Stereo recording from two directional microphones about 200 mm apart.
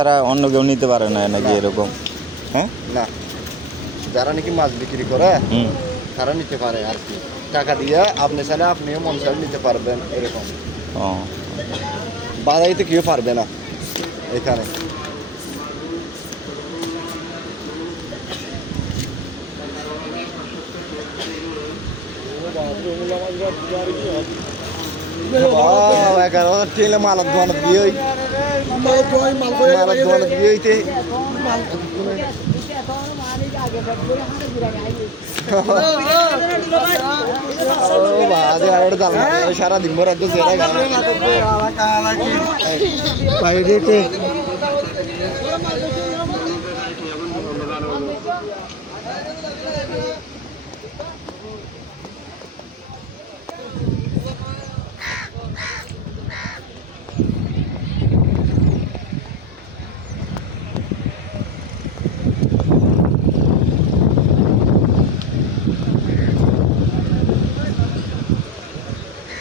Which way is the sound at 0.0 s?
25° right (ahead or behind).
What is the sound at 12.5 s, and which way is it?
Speech, 55° right (ahead or behind).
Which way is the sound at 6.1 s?
55° right (ahead or behind).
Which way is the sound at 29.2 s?
55° right (ahead or behind).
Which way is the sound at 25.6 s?
60° right (ahead or behind).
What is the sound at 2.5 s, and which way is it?
Speech, 40° right (ahead or behind).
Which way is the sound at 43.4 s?
35° left (ahead or behind).